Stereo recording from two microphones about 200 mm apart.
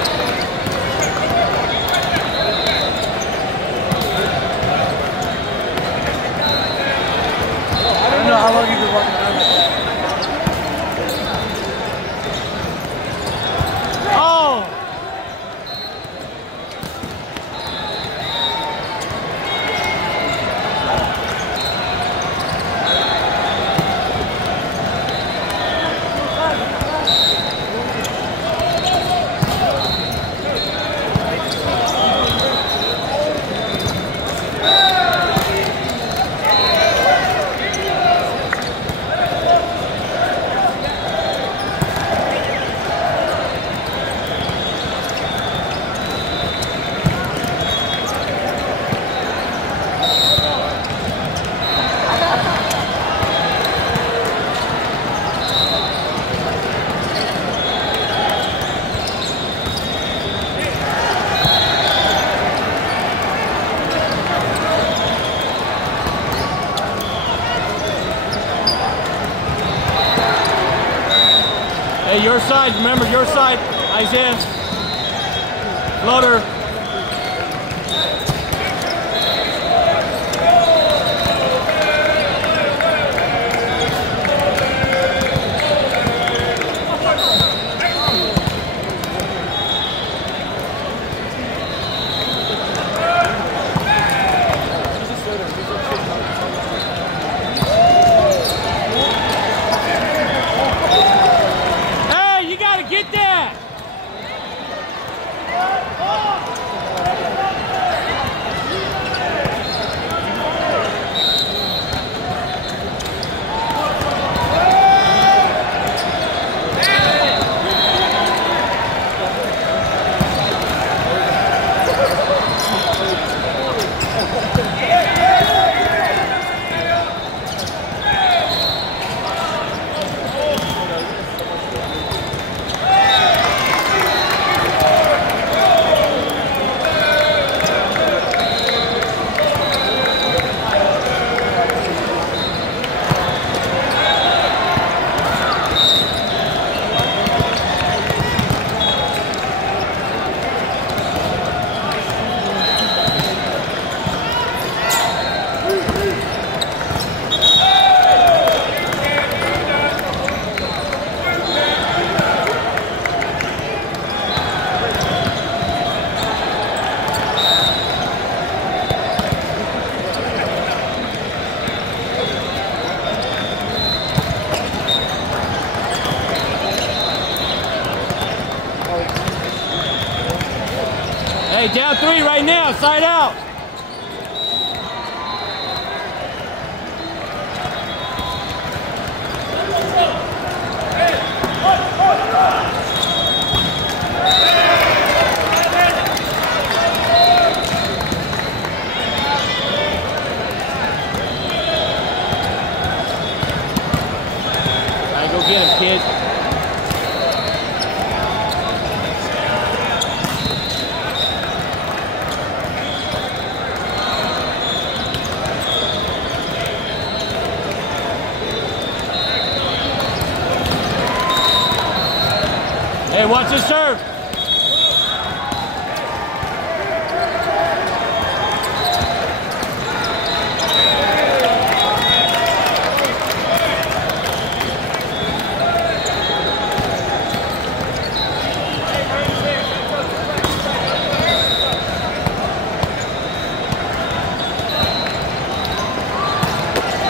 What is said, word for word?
How long have you been walking around like that? Oh! Hey, your side, remember your side, Isaiah. Floater. Hey, down three right now, side out. All right, go get him, kid. Hey, watch this serve.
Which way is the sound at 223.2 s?
25° left (ahead or behind).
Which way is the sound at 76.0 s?
25° left (ahead or behind).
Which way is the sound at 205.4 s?
25° left (ahead or behind).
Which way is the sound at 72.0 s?
25° left (ahead or behind).